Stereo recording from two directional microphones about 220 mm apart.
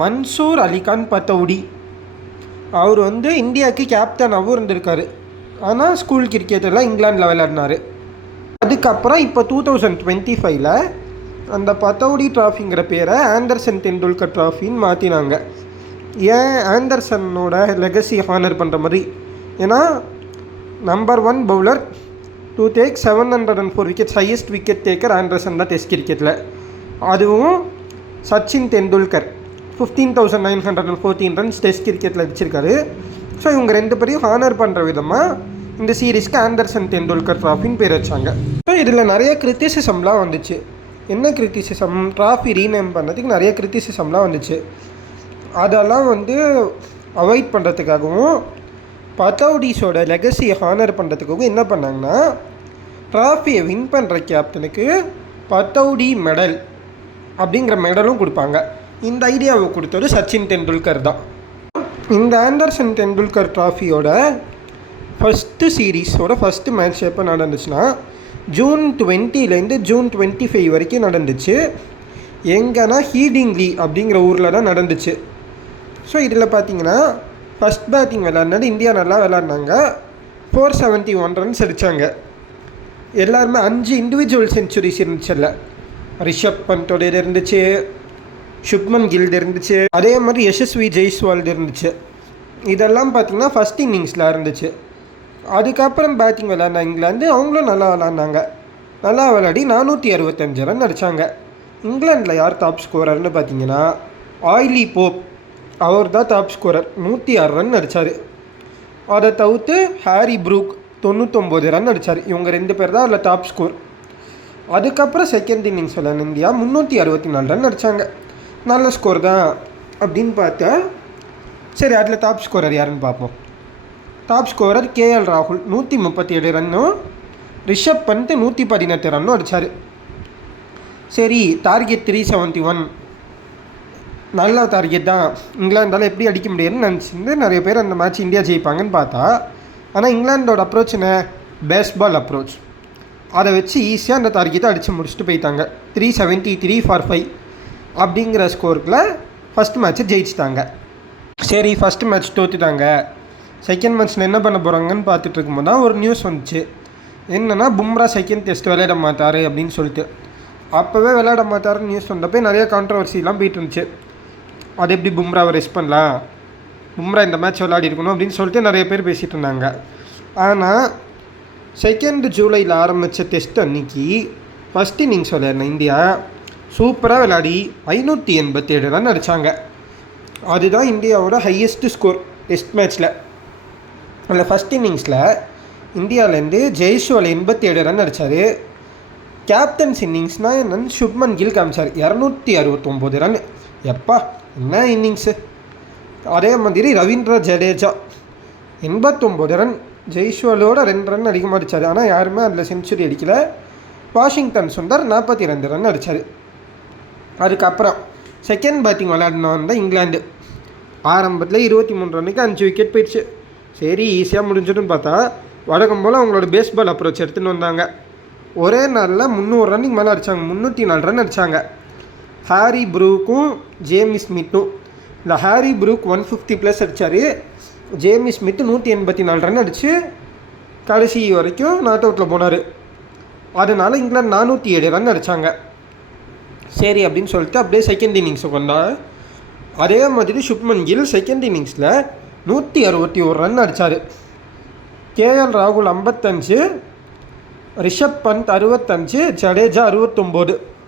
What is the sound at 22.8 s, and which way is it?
Speech, 15° right (ahead or behind).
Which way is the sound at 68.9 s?
20° right (ahead or behind).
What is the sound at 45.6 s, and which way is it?
Speech, 25° right (ahead or behind).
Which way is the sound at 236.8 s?
25° right (ahead or behind).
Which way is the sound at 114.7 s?
25° right (ahead or behind).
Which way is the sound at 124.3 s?
30° right (ahead or behind).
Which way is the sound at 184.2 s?
25° right (ahead or behind).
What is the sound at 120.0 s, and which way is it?
A woman's voice, 40° right (ahead or behind).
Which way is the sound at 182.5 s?
30° right (ahead or behind).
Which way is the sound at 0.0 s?
20° right (ahead or behind).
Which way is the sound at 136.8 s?
10° right (ahead or behind).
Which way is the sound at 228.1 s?
25° right (ahead or behind).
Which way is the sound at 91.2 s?
30° right (ahead or behind).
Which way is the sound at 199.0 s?
25° right (ahead or behind).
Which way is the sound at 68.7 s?
10° right (ahead or behind).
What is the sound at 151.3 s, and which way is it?
A man's voice, 25° right (ahead or behind).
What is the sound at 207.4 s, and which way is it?
Speech, 25° right (ahead or behind).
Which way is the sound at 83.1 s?
30° right (ahead or behind).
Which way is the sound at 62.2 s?
25° right (ahead or behind).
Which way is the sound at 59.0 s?
35° right (ahead or behind).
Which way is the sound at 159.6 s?
20° right (ahead or behind).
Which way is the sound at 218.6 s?
15° right (ahead or behind).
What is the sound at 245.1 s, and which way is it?
Speech, 25° right (ahead or behind).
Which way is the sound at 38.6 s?
30° right (ahead or behind).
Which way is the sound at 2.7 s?
30° right (ahead or behind).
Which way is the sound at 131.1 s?
20° right (ahead or behind).